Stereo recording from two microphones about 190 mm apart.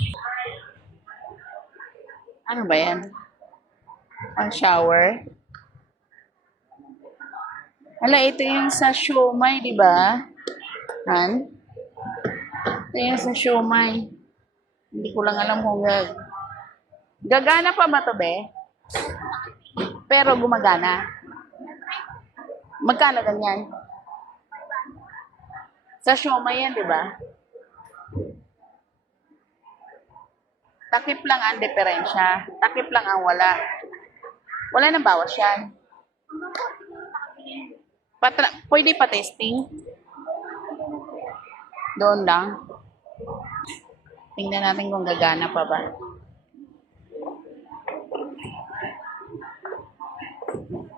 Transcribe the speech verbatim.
Ano ba yan? Ang shower? Hala, ito yung sa siomai, di ba? Han? Ito yung sa siomai. Hindi ko lang alam kung gag... Gagana pa ba ito, be? Pero gumagana. Magkano ganyan? Sa siomai yan, di ba? Takip lang ang diferensya. Takip lang ang wala. Wala nang bawas yan. Patra pwede pa testing? Doon lang. Tingnan natin kung gagana pa ba.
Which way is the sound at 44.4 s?
15° left (ahead or behind).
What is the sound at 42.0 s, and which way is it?
A woman's voice, 10° left (ahead or behind).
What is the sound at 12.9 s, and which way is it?
Speech, 30° left (ahead or behind).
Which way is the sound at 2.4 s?
25° left (ahead or behind).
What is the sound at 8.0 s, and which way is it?
A woman's voice, 30° left (ahead or behind).